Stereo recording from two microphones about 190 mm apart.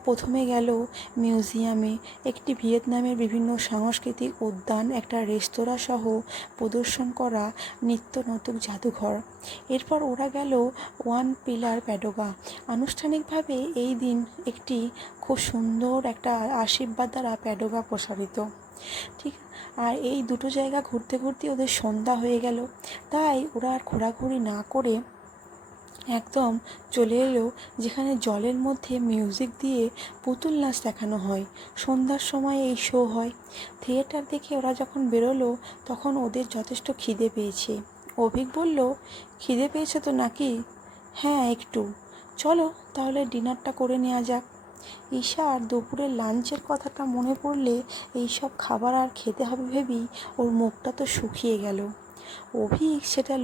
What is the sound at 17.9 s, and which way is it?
A woman's voice, 20° right (ahead or behind).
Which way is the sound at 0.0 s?
35° right (ahead or behind).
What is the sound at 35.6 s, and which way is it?
A woman's voice, 30° right (ahead or behind).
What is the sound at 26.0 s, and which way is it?
A woman's voice, 25° right (ahead or behind).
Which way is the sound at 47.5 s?
25° right (ahead or behind).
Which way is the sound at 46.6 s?
15° right (ahead or behind).